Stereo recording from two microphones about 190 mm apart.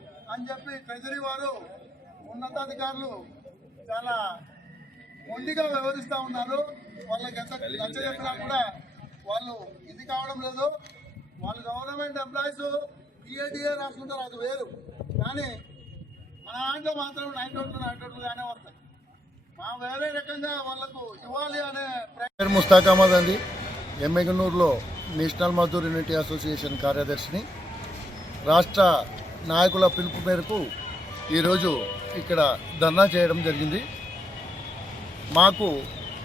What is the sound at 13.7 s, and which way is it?
A man's voice, 15° left (ahead or behind).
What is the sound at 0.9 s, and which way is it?
A man's voice, 5° left (ahead or behind).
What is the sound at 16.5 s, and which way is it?
A man's voice, centre (ahead or behind).